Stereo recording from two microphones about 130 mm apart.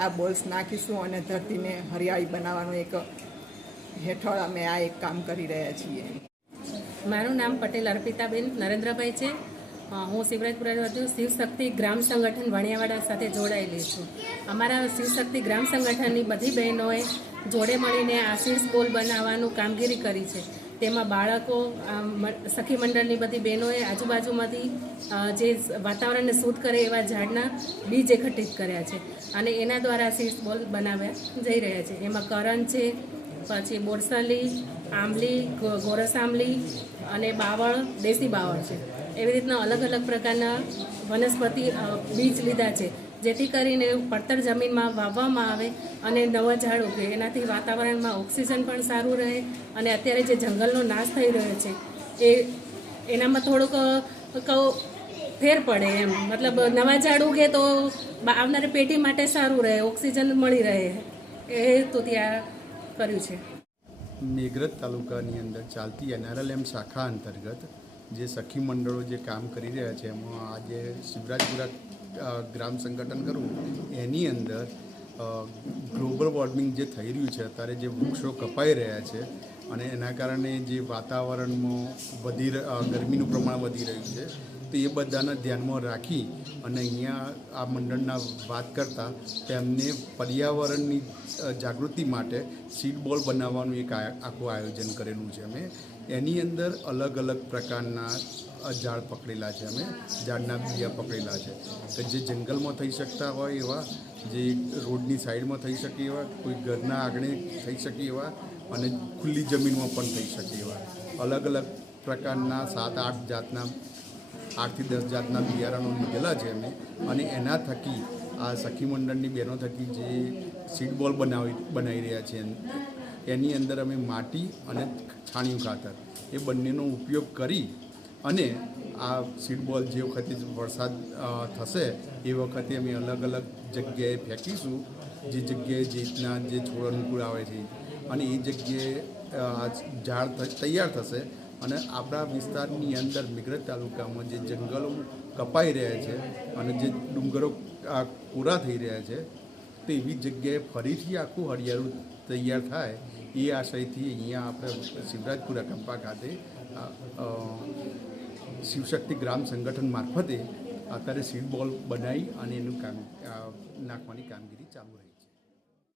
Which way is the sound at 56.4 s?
10° right (ahead or behind).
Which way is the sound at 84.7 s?
10° right (ahead or behind).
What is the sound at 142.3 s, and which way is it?
A man's voice, 15° right (ahead or behind).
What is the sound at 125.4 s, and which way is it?
A man's voice, 10° right (ahead or behind).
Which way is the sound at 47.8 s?
15° right (ahead or behind).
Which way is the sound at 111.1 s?
15° right (ahead or behind).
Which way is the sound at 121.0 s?
10° right (ahead or behind).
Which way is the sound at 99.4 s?
10° right (ahead or behind).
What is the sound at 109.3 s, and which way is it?
A man's voice, 10° right (ahead or behind).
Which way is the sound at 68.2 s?
5° right (ahead or behind).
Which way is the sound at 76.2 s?
10° right (ahead or behind).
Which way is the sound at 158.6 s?
10° right (ahead or behind).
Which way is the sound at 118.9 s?
10° right (ahead or behind).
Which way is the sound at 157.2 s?
10° right (ahead or behind).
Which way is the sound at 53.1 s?
20° right (ahead or behind).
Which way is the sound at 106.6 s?
10° right (ahead or behind).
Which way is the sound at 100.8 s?
10° right (ahead or behind).